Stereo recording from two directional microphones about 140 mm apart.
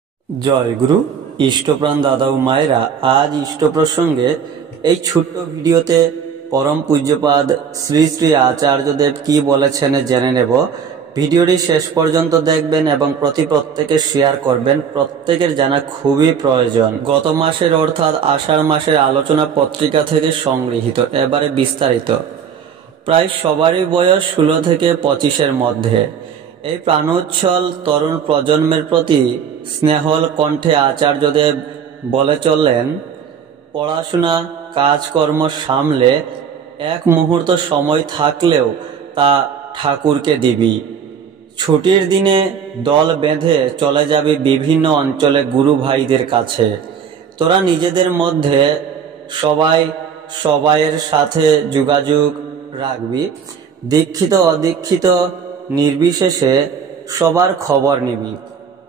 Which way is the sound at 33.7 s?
35° right (ahead or behind).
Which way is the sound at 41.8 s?
35° right (ahead or behind).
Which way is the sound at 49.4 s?
35° right (ahead or behind).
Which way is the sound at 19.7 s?
35° right (ahead or behind).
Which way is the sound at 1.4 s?
35° right (ahead or behind).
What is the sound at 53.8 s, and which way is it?
A man's voice, 25° right (ahead or behind).